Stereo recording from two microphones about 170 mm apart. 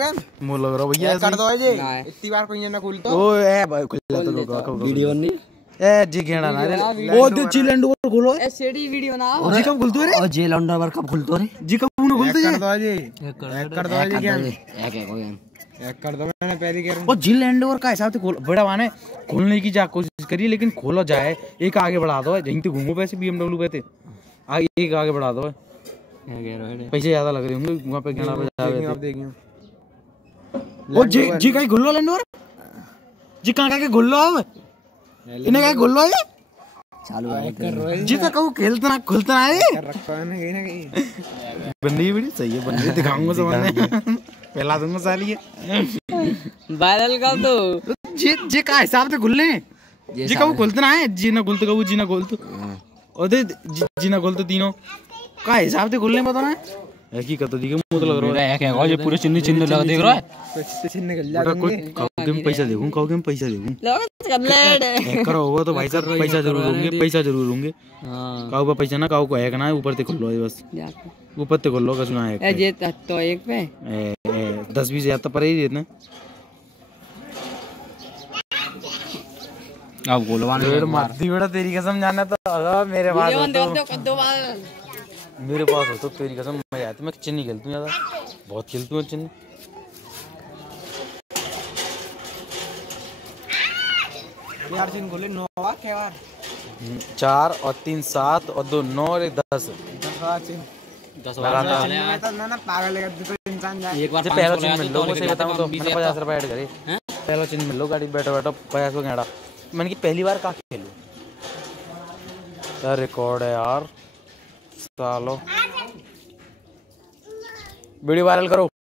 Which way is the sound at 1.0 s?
20° right (ahead or behind).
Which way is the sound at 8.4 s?
50° left (ahead or behind).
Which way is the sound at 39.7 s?
35° right (ahead or behind).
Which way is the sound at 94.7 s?
30° right (ahead or behind).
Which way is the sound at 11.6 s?
15° left (ahead or behind).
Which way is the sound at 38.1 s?
15° right (ahead or behind).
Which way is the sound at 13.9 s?
20° right (ahead or behind).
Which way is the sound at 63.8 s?
35° left (ahead or behind).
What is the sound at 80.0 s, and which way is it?
A man's voice, 5° left (ahead or behind).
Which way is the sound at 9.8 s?
20° left (ahead or behind).